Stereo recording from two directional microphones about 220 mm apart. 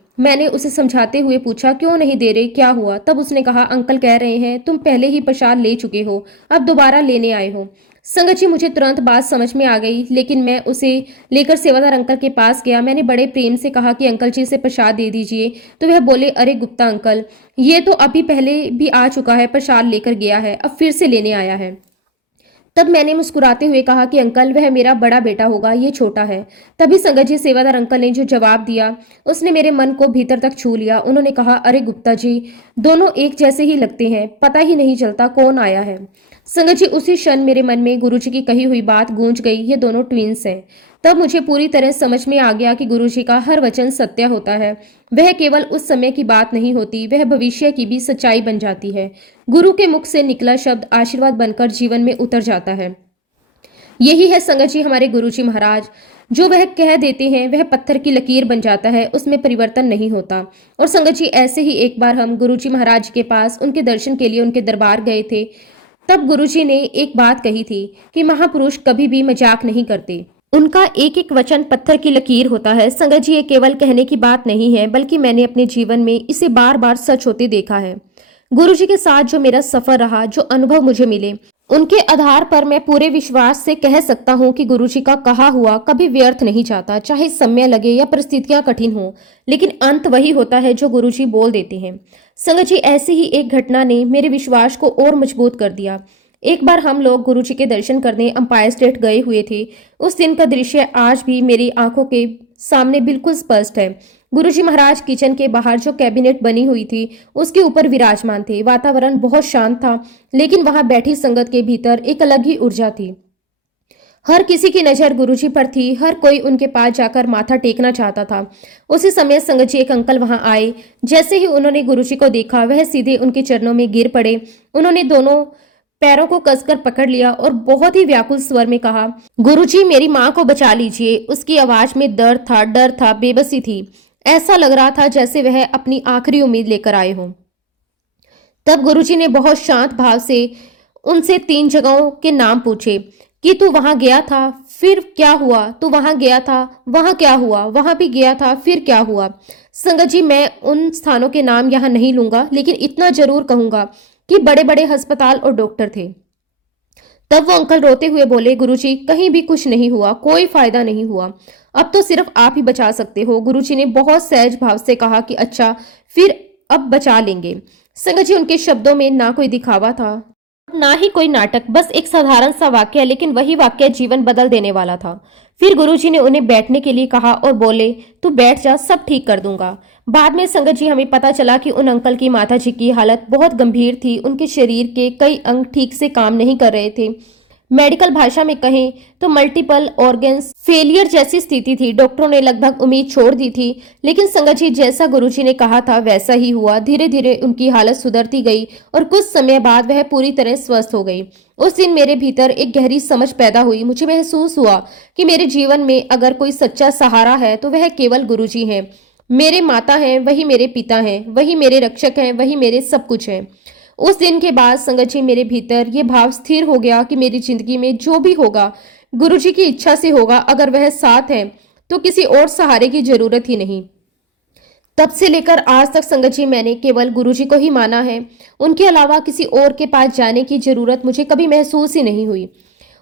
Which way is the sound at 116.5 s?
40° right (ahead or behind).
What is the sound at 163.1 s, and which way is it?
A woman's voice, 45° right (ahead or behind).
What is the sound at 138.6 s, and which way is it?
Speech, 35° right (ahead or behind).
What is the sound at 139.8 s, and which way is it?
A woman's voice, 35° right (ahead or behind).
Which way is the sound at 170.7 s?
25° right (ahead or behind).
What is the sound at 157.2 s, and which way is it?
A woman's voice, 35° right (ahead or behind).